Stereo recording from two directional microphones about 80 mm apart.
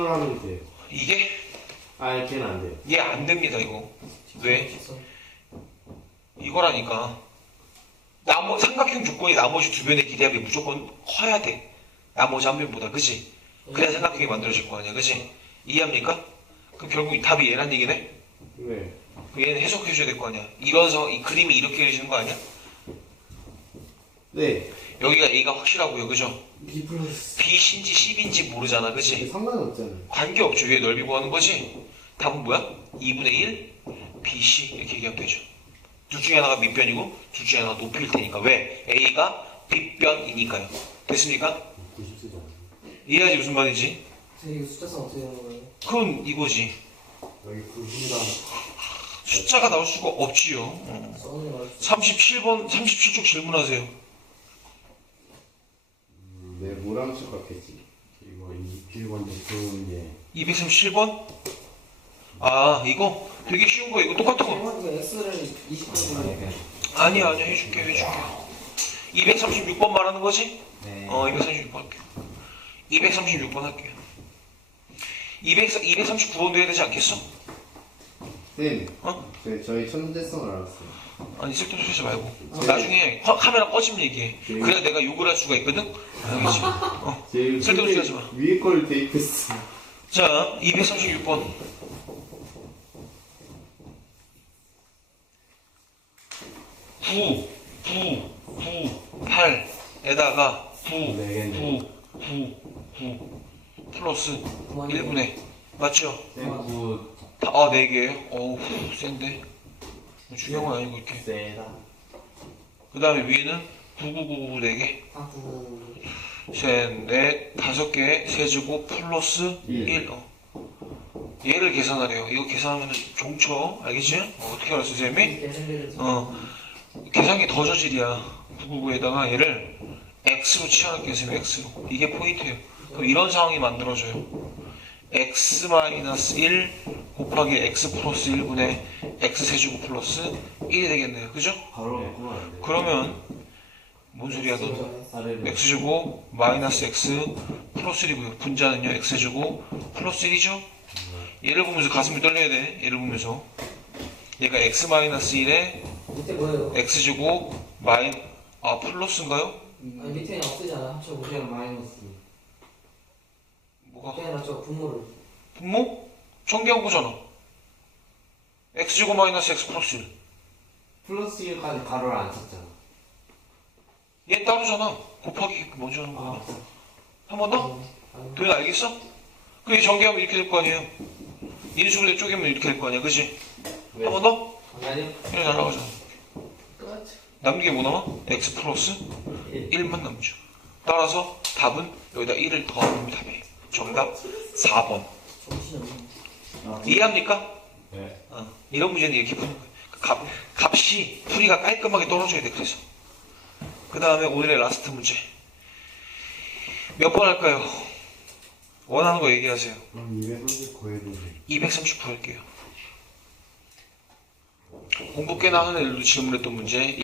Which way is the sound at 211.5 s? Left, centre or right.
Left.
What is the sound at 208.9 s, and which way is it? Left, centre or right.
Speech, left.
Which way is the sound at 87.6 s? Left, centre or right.
Left.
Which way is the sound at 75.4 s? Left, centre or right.
Left.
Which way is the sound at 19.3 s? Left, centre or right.
Left.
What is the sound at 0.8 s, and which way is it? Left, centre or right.
Speech, left.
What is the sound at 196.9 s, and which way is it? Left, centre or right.
Speech, left.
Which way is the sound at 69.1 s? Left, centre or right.
Left.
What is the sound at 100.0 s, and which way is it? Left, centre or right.
A man's voice, left.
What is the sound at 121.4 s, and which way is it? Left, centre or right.
Speech, left.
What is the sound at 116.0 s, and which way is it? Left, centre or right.
Speech, left.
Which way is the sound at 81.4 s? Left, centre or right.
Left.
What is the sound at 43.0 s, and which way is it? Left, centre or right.
Speech, left.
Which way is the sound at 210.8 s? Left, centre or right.
Centre.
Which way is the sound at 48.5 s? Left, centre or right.
Left.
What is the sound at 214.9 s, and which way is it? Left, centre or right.
Speech, left.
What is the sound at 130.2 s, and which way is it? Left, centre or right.
A man's voice, left.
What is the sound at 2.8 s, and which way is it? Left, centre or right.
A man's voice, left.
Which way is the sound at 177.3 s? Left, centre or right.
Left.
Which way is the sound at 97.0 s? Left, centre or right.
Left.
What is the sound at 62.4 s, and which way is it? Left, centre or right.
A man's voice, left.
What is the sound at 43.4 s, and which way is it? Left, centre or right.
A man's voice, left.